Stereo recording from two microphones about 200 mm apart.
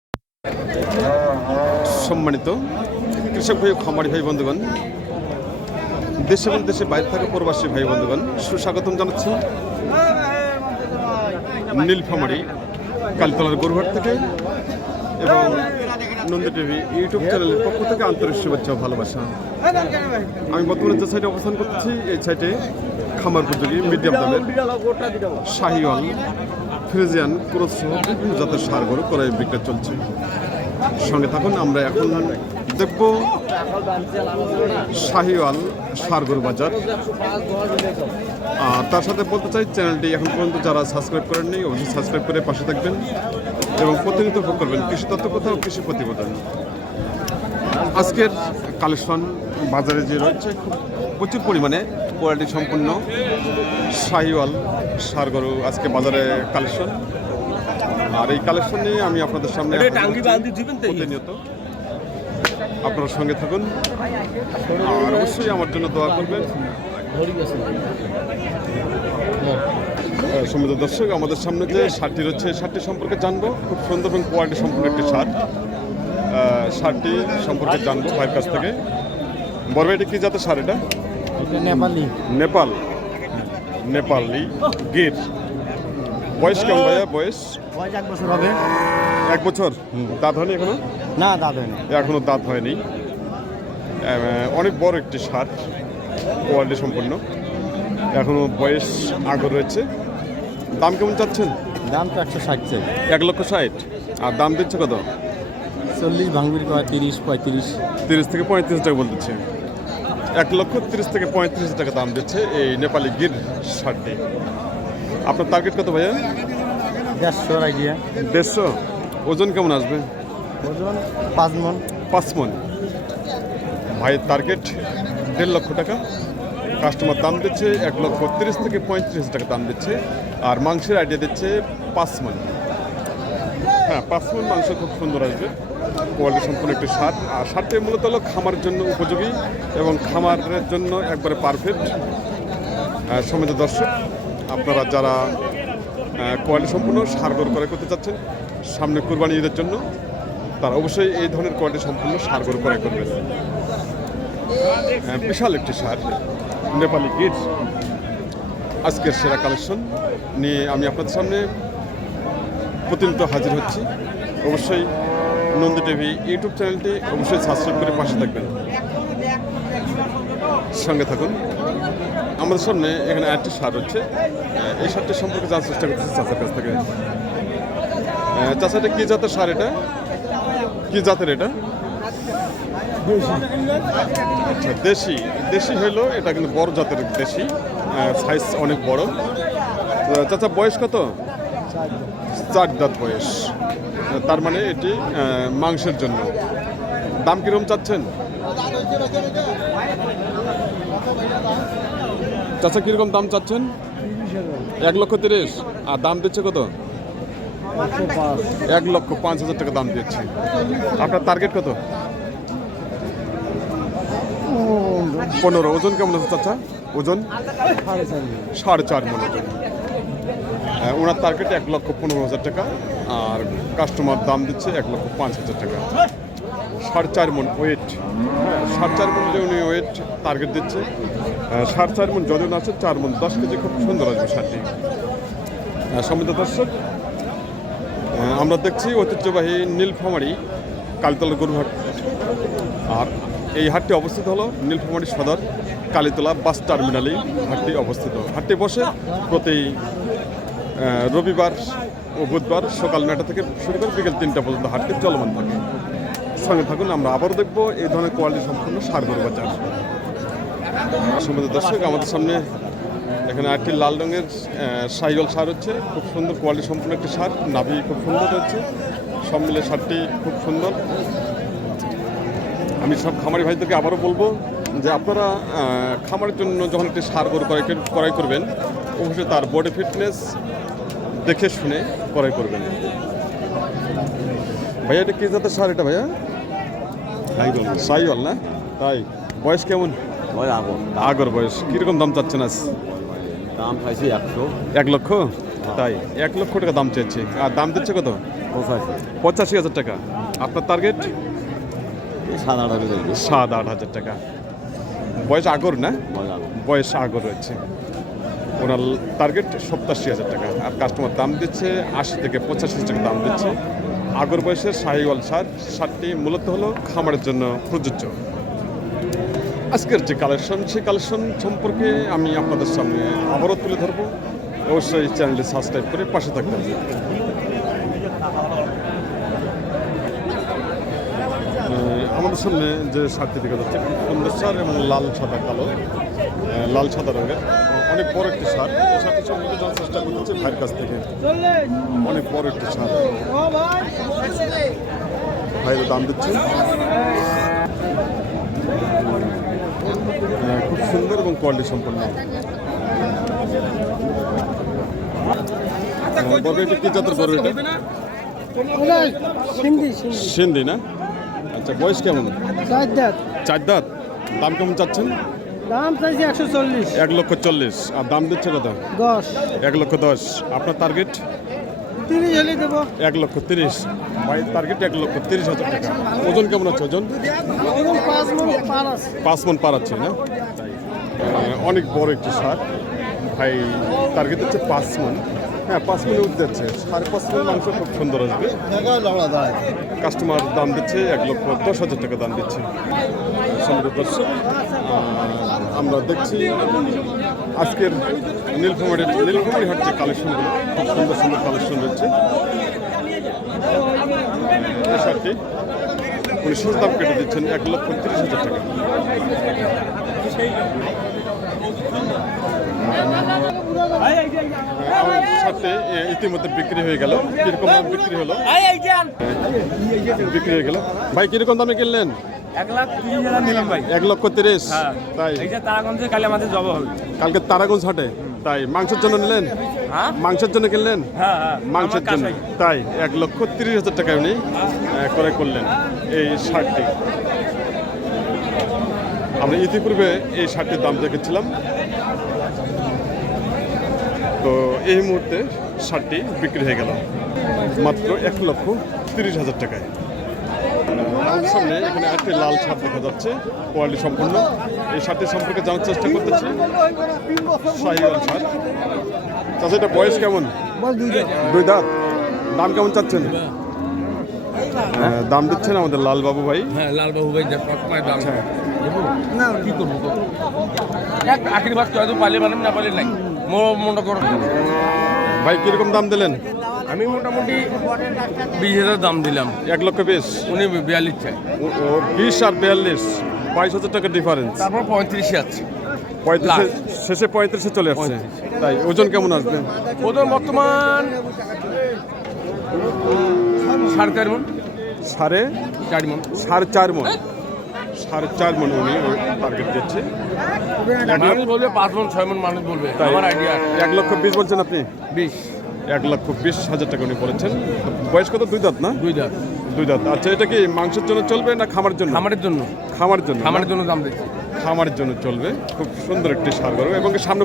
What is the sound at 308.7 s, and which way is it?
A man's voice, 5° left (ahead or behind).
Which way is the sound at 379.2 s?
35° left (ahead or behind).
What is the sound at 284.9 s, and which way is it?
Speech, 10° left (ahead or behind).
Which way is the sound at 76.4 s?
Centre (ahead or behind).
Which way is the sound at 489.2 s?
15° right (ahead or behind).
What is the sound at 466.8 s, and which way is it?
A man's voice, 55° right (ahead or behind).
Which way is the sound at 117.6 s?
15° right (ahead or behind).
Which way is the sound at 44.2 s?
Centre (ahead or behind).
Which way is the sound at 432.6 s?
10° left (ahead or behind).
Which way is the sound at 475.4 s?
10° left (ahead or behind).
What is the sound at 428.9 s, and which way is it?
Speech, 15° left (ahead or behind).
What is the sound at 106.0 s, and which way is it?
Speech, 20° right (ahead or behind).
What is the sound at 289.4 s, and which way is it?
Speech, 10° left (ahead or behind).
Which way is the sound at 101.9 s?
20° right (ahead or behind).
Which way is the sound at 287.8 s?
15° left (ahead or behind).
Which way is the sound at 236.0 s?
5° left (ahead or behind).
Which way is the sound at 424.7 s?
5° right (ahead or behind).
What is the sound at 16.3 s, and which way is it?
Speech, 10° left (ahead or behind).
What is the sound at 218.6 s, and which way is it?
Speech, 5° right (ahead or behind).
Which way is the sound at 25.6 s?
5° left (ahead or behind).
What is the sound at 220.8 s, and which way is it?
Speech, centre (ahead or behind).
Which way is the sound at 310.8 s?
5° left (ahead or behind).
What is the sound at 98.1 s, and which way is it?
A man's voice, 5° left (ahead or behind).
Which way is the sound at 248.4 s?
5° left (ahead or behind).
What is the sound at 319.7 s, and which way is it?
A man's voice, centre (ahead or behind).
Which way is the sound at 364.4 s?
40° left (ahead or behind).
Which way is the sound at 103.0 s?
5° right (ahead or behind).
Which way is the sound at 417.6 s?
40° right (ahead or behind).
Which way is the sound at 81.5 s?
25° right (ahead or behind).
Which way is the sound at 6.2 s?
5° left (ahead or behind).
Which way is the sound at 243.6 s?
Centre (ahead or behind).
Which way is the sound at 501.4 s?
20° right (ahead or behind).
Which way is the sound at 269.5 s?
5° right (ahead or behind).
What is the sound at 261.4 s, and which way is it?
Speech, centre (ahead or behind).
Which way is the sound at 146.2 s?
5° left (ahead or behind).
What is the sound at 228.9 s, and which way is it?
Speech, centre (ahead or behind).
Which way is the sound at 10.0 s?
55° right (ahead or behind).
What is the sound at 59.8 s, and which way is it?
Speech, 55° left (ahead or behind).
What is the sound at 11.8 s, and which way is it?
A man's voice, centre (ahead or behind).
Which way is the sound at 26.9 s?
5° left (ahead or behind).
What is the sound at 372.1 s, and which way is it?
A man's voice, centre (ahead or behind).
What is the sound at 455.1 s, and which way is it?
Speech, centre (ahead or behind).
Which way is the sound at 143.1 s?
5° right (ahead or behind).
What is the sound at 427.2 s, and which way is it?
Speech, 20° left (ahead or behind).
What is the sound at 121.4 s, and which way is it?
Speech, 15° right (ahead or behind).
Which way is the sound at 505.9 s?
Centre (ahead or behind).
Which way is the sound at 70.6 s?
Centre (ahead or behind).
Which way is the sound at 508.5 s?
15° right (ahead or behind).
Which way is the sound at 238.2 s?
Centre (ahead or behind).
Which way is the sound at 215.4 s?
10° right (ahead or behind).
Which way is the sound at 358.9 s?
25° left (ahead or behind).